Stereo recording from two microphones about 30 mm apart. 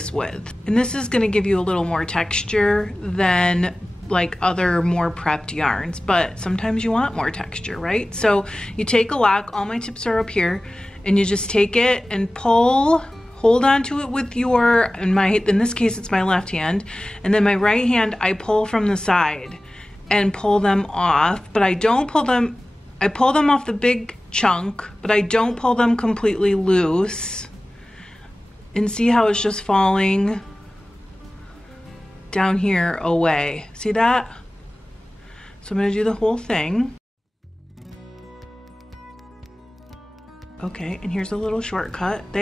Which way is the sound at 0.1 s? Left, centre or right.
Left.